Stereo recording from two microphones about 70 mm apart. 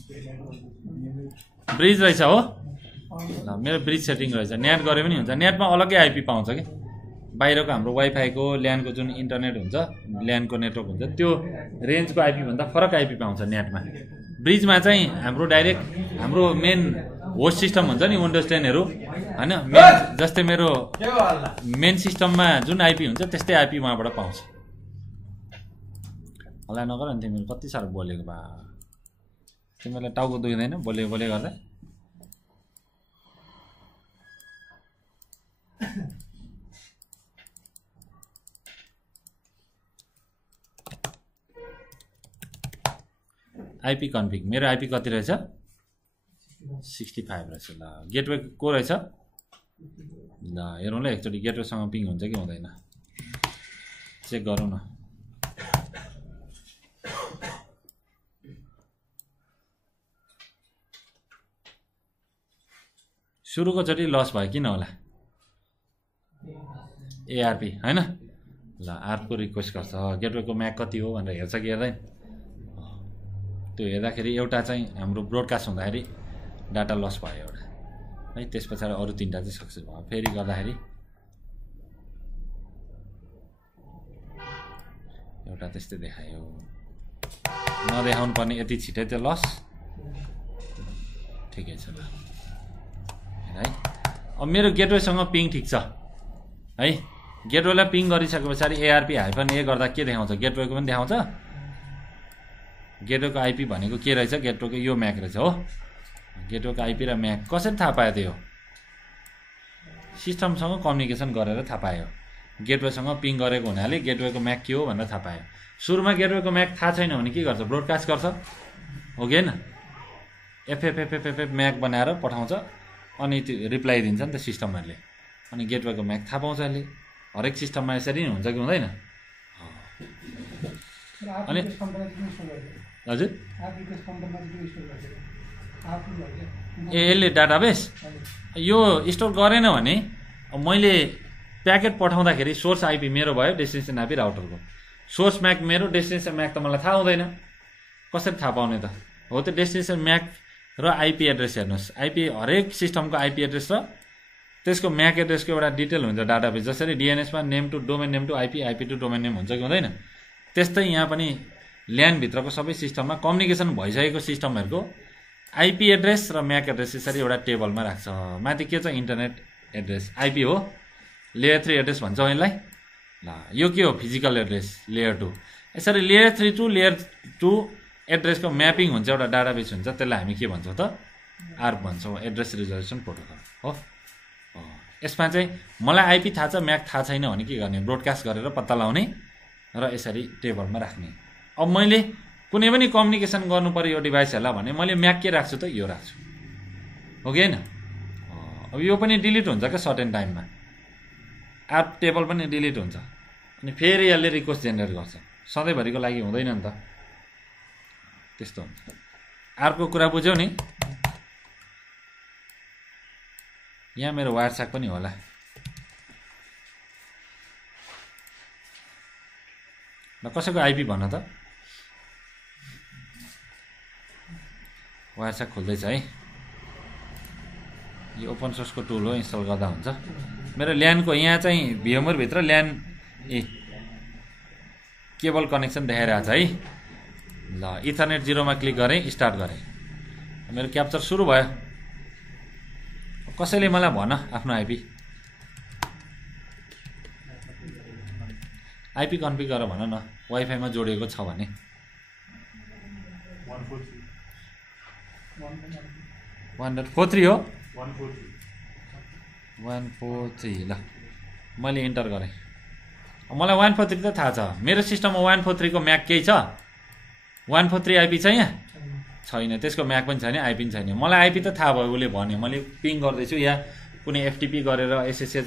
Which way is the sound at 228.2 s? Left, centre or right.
Centre.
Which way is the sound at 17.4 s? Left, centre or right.
Centre.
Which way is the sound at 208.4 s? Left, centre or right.
Centre.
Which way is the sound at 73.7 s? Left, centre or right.
Centre.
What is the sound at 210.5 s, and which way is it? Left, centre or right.
Speech, centre.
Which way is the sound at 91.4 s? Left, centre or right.
Centre.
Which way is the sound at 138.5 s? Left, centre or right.
Centre.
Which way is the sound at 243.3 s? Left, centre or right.
Centre.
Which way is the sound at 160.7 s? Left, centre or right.
Centre.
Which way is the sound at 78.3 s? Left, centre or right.
Centre.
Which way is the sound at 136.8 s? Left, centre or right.
Centre.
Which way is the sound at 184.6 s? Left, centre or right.
Centre.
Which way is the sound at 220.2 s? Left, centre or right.
Centre.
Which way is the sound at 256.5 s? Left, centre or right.
Centre.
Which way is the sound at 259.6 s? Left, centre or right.
Centre.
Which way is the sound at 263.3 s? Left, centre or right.
Centre.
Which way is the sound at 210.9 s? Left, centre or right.
Centre.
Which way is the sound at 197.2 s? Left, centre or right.
Centre.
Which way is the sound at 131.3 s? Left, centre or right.
Centre.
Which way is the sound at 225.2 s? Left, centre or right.
Centre.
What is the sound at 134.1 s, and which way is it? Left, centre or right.
Speech, centre.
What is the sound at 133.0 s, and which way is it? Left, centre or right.
Speech, centre.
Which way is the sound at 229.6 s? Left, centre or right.
Centre.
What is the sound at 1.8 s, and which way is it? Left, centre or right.
A man's voice, centre.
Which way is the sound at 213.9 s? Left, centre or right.
Centre.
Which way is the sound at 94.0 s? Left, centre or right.
Centre.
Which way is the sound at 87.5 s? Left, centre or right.
Centre.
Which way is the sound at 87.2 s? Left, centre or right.
Centre.